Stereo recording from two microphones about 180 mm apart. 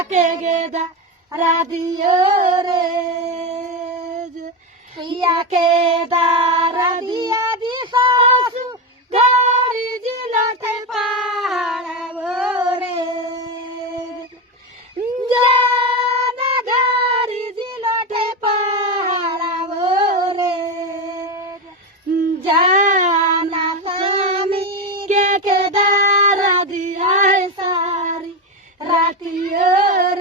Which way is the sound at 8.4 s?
30° right (ahead or behind).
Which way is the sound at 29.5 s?
45° right (ahead or behind).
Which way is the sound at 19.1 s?
30° right (ahead or behind).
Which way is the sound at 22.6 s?
45° right (ahead or behind).